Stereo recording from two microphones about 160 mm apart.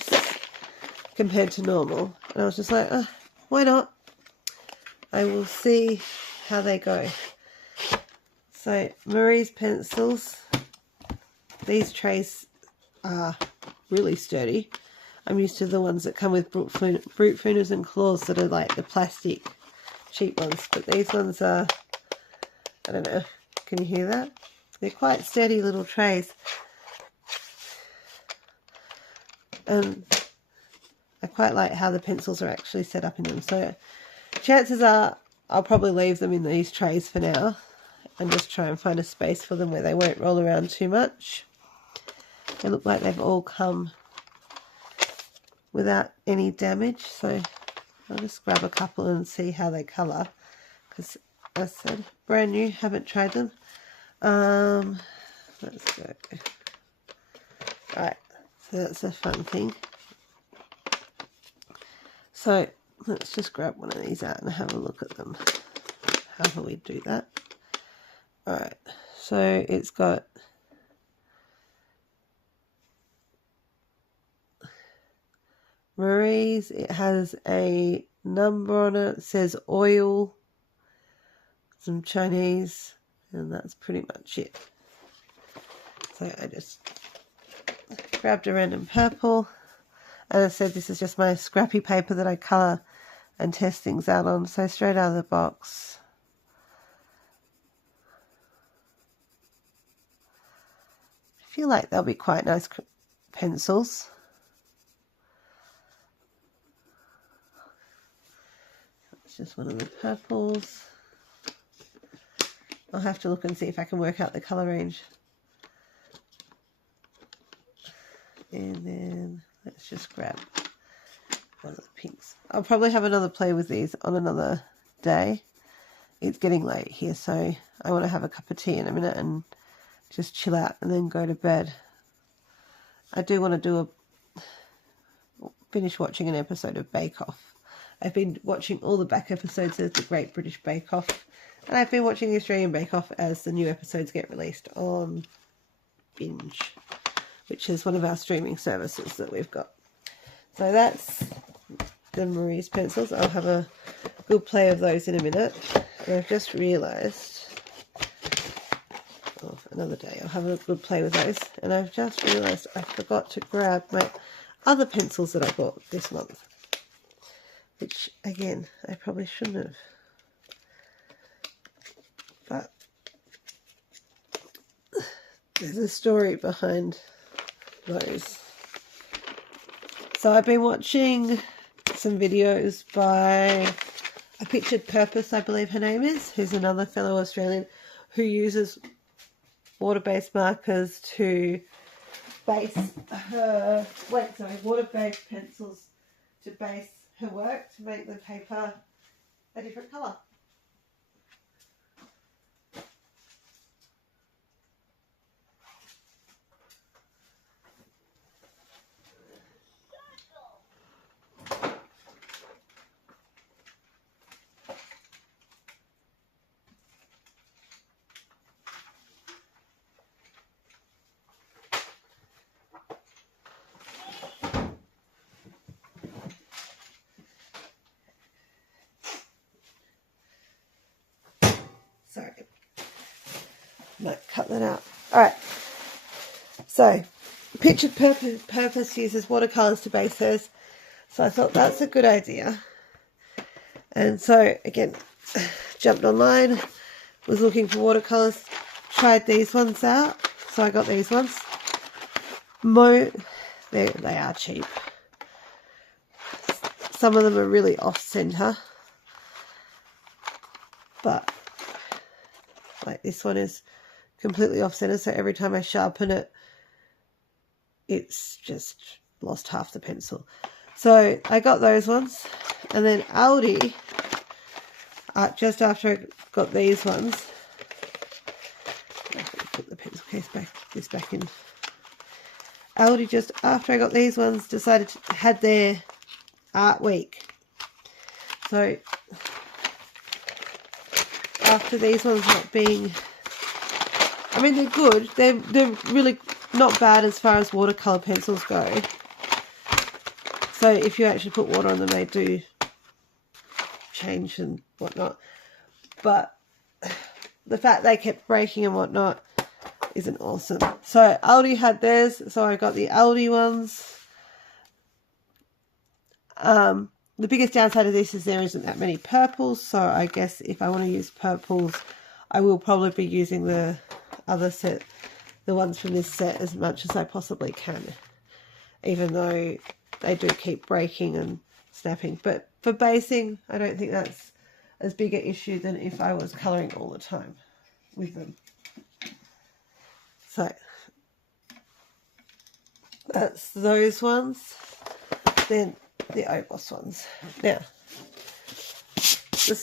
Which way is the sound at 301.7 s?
30° left (ahead or behind).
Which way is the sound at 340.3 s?
25° left (ahead or behind).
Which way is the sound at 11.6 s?
40° left (ahead or behind).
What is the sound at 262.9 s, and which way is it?
Speech, 40° left (ahead or behind).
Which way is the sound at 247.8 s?
35° left (ahead or behind).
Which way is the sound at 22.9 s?
25° left (ahead or behind).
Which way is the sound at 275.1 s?
50° left (ahead or behind).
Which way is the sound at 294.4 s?
40° left (ahead or behind).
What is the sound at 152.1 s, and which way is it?
Speech, 40° left (ahead or behind).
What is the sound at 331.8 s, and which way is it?
Speech, 45° left (ahead or behind).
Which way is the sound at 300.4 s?
35° left (ahead or behind).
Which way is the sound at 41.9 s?
35° left (ahead or behind).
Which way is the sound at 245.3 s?
60° left (ahead or behind).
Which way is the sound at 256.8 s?
25° left (ahead or behind).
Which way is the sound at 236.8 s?
25° right (ahead or behind).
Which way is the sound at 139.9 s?
90° left.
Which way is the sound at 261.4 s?
25° left (ahead or behind).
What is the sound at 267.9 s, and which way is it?
Speech, 25° left (ahead or behind).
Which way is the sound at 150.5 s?
60° left (ahead or behind).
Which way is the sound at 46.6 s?
50° left (ahead or behind).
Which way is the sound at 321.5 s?
10° left (ahead or behind).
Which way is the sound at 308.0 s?
30° left (ahead or behind).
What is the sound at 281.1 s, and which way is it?
Speech, 50° left (ahead or behind).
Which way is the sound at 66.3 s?
35° left (ahead or behind).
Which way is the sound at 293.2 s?
35° left (ahead or behind).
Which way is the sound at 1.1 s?
35° left (ahead or behind).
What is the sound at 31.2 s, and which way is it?
Speech, 35° left (ahead or behind).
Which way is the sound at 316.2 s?
40° left (ahead or behind).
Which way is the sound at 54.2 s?
65° left (ahead or behind).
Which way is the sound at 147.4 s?
35° left (ahead or behind).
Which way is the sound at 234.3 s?
20° right (ahead or behind).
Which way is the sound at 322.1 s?
45° left (ahead or behind).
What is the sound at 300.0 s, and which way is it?
Crumpling, 15° left (ahead or behind).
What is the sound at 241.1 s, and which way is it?
Speech, 75° left (ahead or behind).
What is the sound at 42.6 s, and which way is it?
Speech, 35° left (ahead or behind).